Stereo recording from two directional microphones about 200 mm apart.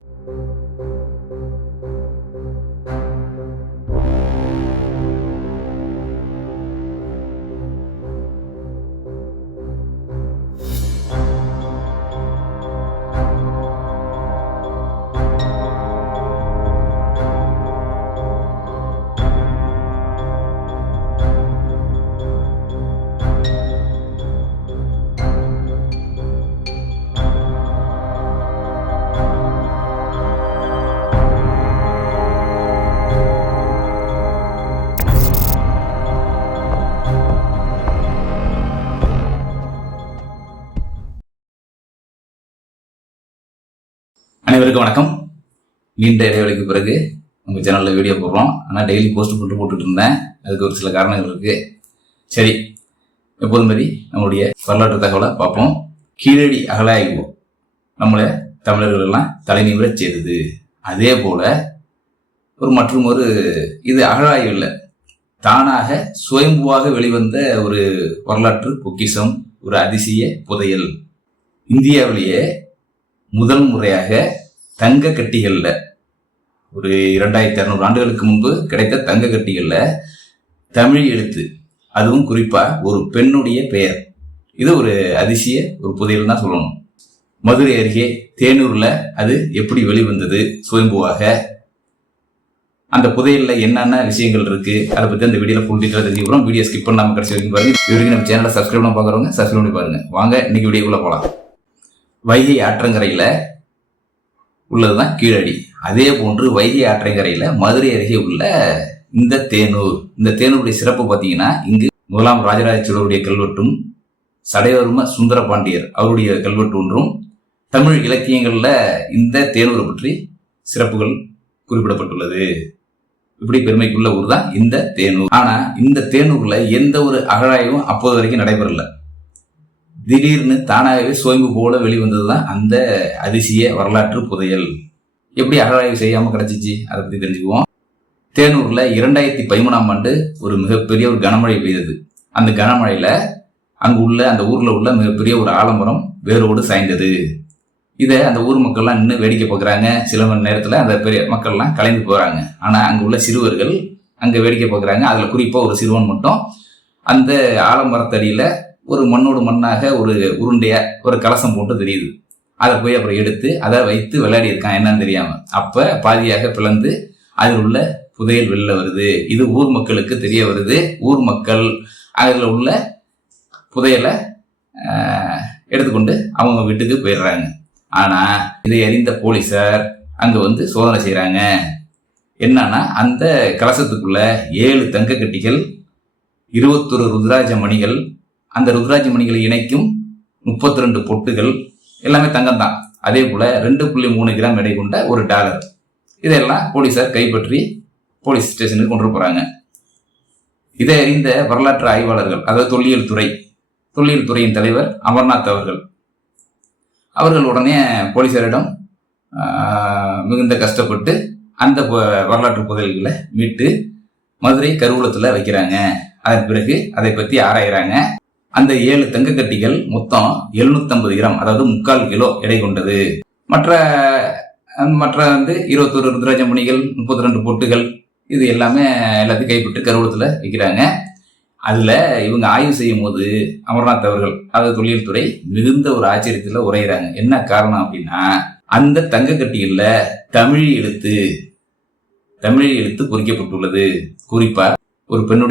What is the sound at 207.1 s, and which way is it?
A man's voice, 5° right (ahead or behind).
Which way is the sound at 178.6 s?
5° right (ahead or behind).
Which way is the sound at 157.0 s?
5° right (ahead or behind).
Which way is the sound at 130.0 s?
5° right (ahead or behind).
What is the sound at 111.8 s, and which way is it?
A man's voice, 5° right (ahead or behind).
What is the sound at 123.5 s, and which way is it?
A man's voice, 5° right (ahead or behind).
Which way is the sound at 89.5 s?
5° right (ahead or behind).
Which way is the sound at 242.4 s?
5° right (ahead or behind).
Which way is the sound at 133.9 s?
5° right (ahead or behind).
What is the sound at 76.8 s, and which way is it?
Speech, 5° right (ahead or behind).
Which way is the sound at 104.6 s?
5° right (ahead or behind).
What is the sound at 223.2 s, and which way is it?
A man's voice, 5° right (ahead or behind).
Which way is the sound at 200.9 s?
5° right (ahead or behind).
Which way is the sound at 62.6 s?
5° right (ahead or behind).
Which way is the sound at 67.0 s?
5° right (ahead or behind).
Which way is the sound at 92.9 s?
5° right (ahead or behind).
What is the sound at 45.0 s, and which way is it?
Speech, 10° right (ahead or behind).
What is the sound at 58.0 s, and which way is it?
Speech, 5° right (ahead or behind).